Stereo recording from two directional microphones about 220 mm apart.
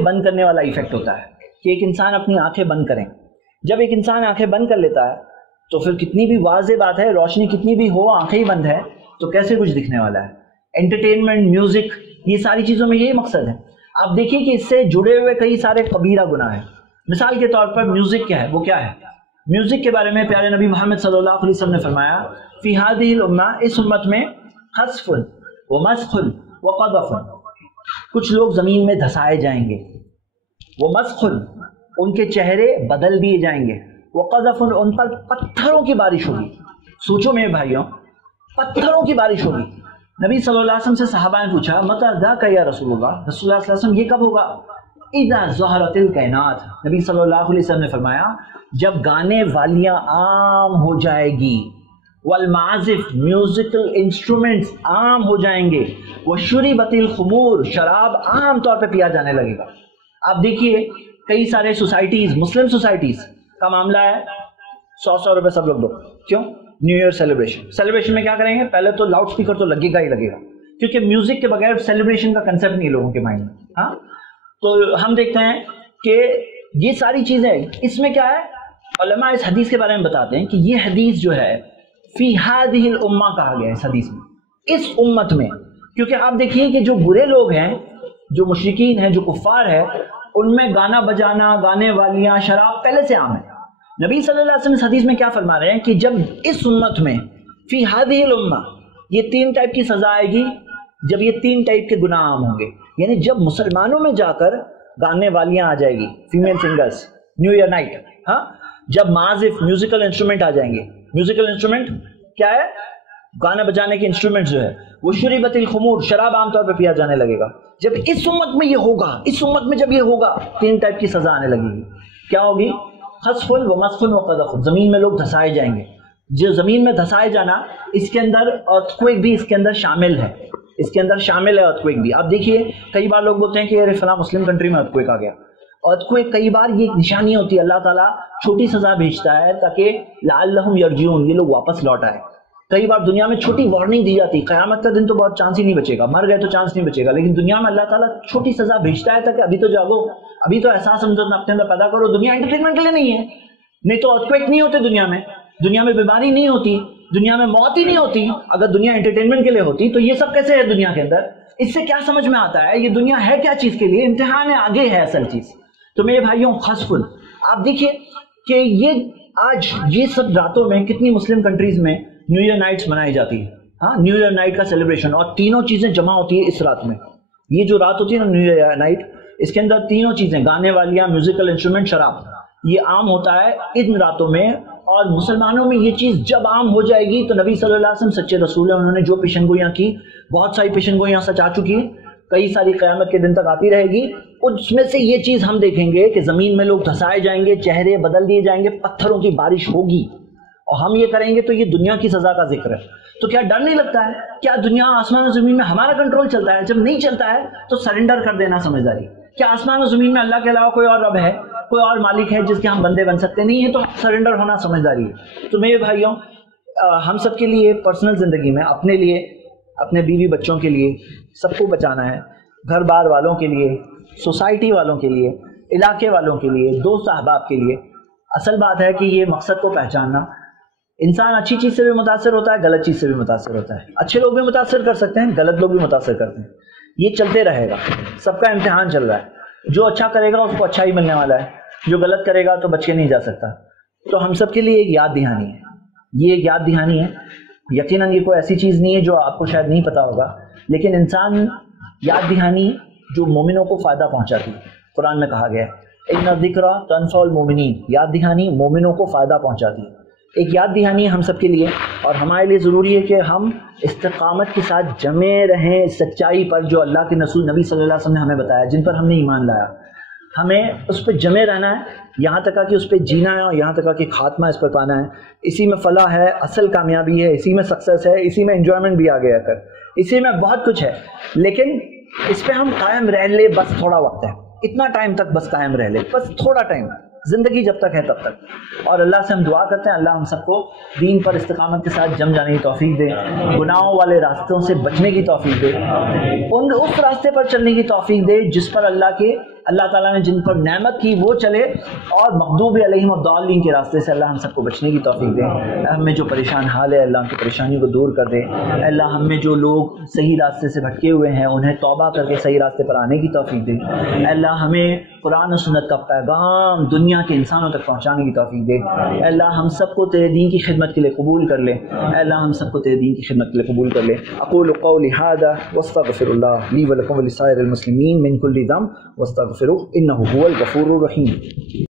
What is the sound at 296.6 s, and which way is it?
Speech, 55° right (ahead or behind).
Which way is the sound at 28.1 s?
50° right (ahead or behind).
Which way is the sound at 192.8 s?
50° right (ahead or behind).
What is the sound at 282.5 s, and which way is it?
Speech, 55° right (ahead or behind).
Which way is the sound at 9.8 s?
50° right (ahead or behind).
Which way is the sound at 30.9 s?
55° right (ahead or behind).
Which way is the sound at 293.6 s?
60° right (ahead or behind).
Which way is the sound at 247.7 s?
55° right (ahead or behind).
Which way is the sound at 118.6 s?
50° right (ahead or behind).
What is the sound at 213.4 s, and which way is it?
Speech, 50° right (ahead or behind).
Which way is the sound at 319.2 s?
60° right (ahead or behind).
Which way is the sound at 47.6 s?
55° right (ahead or behind).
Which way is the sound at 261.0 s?
50° right (ahead or behind).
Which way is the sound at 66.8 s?
50° right (ahead or behind).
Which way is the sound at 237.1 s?
55° right (ahead or behind).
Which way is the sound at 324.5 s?
50° right (ahead or behind).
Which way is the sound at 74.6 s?
50° right (ahead or behind).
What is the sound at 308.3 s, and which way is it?
Speech, 60° right (ahead or behind).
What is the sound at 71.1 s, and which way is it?
A man's voice, 50° right (ahead or behind).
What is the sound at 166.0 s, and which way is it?
A man's voice, 50° right (ahead or behind).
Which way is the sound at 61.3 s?
55° right (ahead or behind).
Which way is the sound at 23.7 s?
50° right (ahead or behind).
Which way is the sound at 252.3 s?
55° right (ahead or behind).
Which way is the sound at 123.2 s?
45° right (ahead or behind).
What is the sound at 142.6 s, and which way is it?
A woman's voice, 50° right (ahead or behind).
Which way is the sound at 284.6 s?
55° right (ahead or behind).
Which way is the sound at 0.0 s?
55° right (ahead or behind).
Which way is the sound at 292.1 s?
60° right (ahead or behind).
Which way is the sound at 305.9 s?
55° right (ahead or behind).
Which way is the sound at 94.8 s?
55° right (ahead or behind).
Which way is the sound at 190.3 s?
55° right (ahead or behind).